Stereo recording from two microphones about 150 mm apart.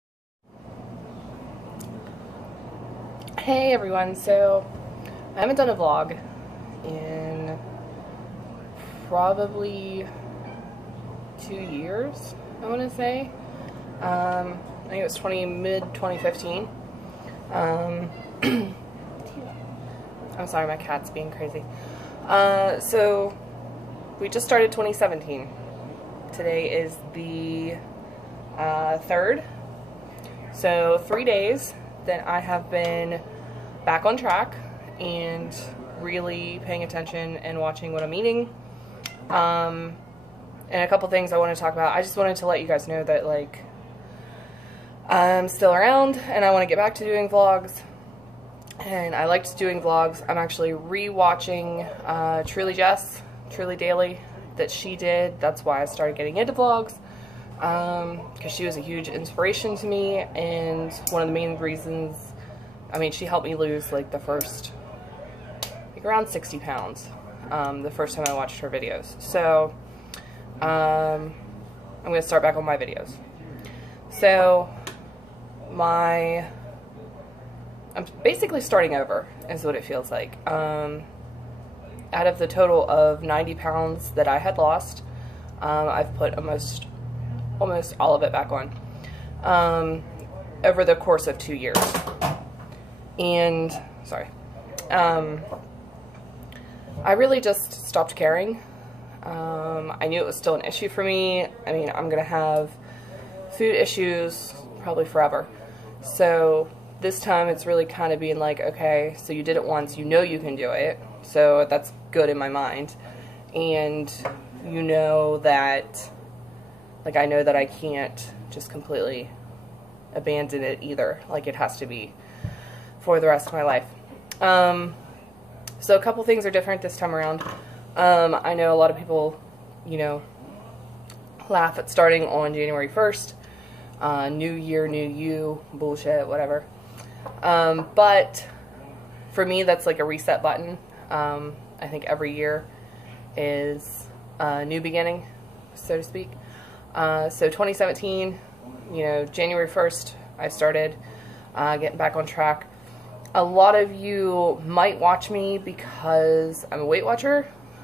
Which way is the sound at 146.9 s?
10° left (ahead or behind).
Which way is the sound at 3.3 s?
5° right (ahead or behind).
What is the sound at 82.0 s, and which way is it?
Speech, centre (ahead or behind).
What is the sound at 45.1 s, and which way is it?
Speech, centre (ahead or behind).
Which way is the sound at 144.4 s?
5° left (ahead or behind).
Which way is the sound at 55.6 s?
Centre (ahead or behind).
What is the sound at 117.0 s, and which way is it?
Speech, 5° left (ahead or behind).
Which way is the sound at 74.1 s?
Centre (ahead or behind).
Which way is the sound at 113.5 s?
5° right (ahead or behind).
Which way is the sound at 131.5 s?
5° left (ahead or behind).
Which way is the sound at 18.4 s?
5° right (ahead or behind).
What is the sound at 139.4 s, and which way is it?
A woman's voice, 5° left (ahead or behind).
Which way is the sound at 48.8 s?
Centre (ahead or behind).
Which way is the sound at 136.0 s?
5° left (ahead or behind).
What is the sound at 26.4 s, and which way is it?
A woman's voice, 5° left (ahead or behind).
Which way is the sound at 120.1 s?
Centre (ahead or behind).